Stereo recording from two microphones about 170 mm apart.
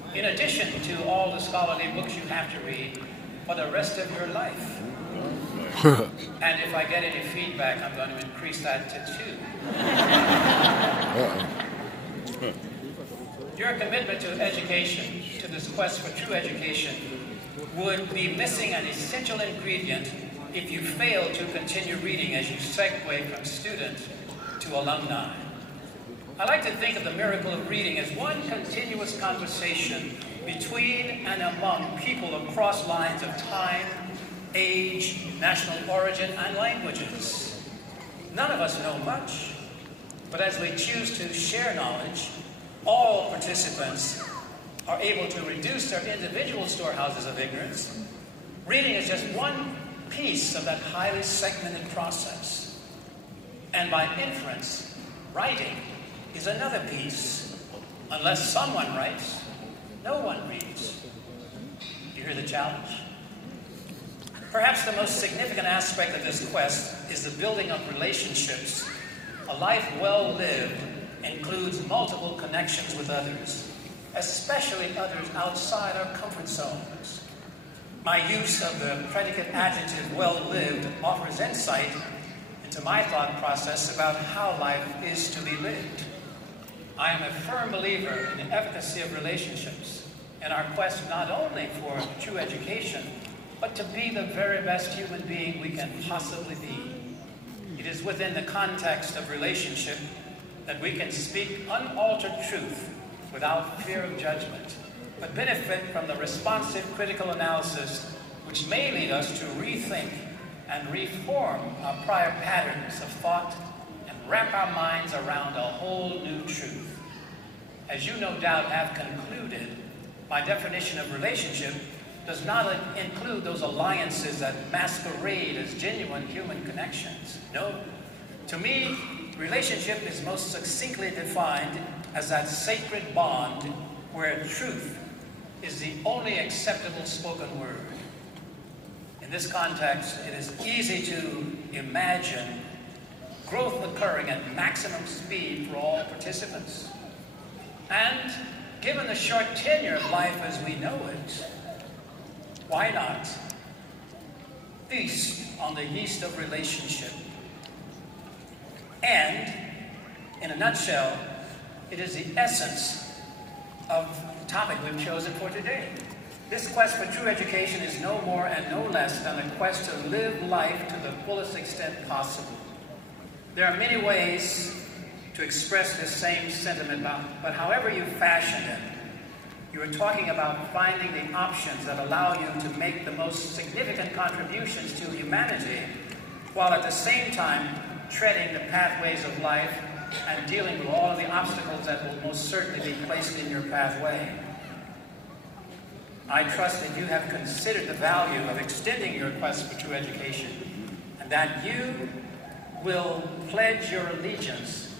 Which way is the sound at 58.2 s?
15° right (ahead or behind).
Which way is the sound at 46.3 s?
15° right (ahead or behind).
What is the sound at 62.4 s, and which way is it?
A man's voice, 15° right (ahead or behind).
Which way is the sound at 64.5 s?
15° right (ahead or behind).